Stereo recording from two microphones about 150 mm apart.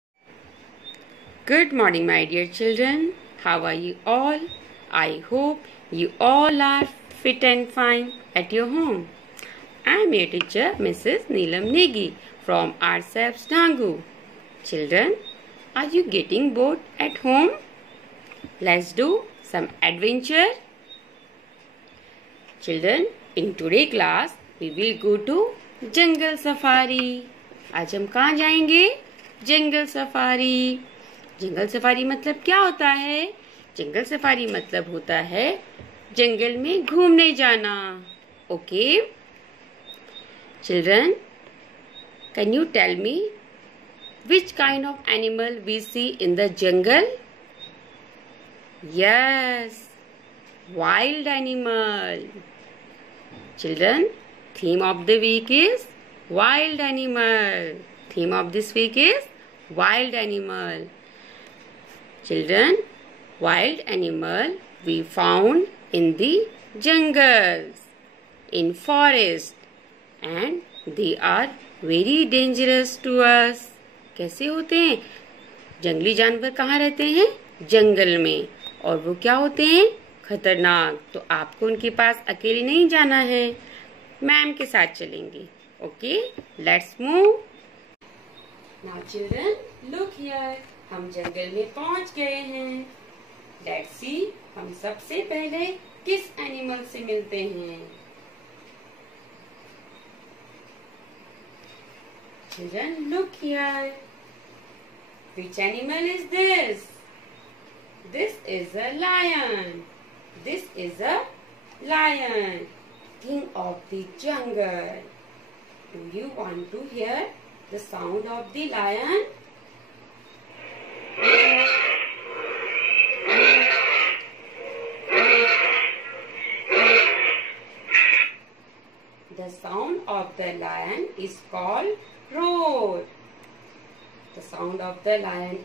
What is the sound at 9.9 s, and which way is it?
Speech, 50° right (ahead or behind).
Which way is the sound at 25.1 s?
20° left (ahead or behind).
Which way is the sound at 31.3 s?
15° left (ahead or behind).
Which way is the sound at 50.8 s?
15° left (ahead or behind).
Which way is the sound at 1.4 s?
15° left (ahead or behind).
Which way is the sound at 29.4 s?
20° left (ahead or behind).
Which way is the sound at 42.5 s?
20° left (ahead or behind).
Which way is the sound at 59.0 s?
15° left (ahead or behind).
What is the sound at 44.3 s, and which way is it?
A woman's voice, 20° left (ahead or behind).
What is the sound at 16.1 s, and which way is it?
Speech, 45° right (ahead or behind).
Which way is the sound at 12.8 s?
15° left (ahead or behind).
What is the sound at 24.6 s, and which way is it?
Speech, 40° right (ahead or behind).